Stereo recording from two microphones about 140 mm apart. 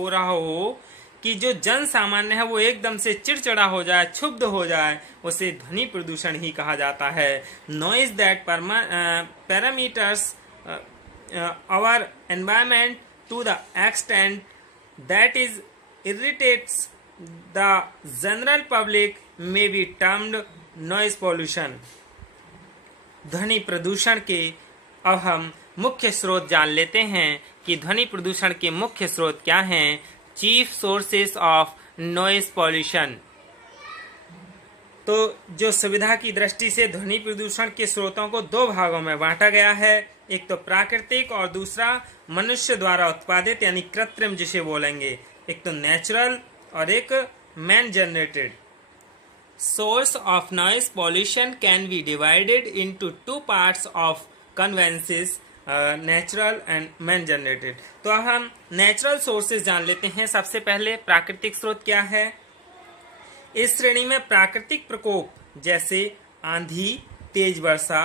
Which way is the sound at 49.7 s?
30° right (ahead or behind).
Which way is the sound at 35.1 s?
20° right (ahead or behind).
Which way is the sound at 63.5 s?
25° right (ahead or behind).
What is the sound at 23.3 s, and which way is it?
Speech, 20° right (ahead or behind).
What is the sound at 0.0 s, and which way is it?
Speech, 15° right (ahead or behind).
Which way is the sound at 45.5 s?
25° right (ahead or behind).